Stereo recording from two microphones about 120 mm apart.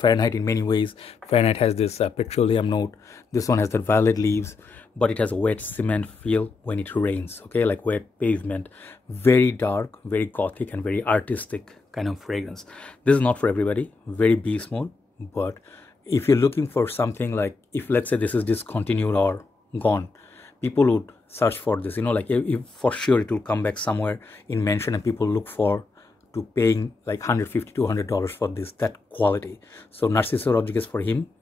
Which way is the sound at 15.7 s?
20° left (ahead or behind).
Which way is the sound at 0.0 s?
35° left (ahead or behind).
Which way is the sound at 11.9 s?
Centre (ahead or behind).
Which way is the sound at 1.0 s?
55° left (ahead or behind).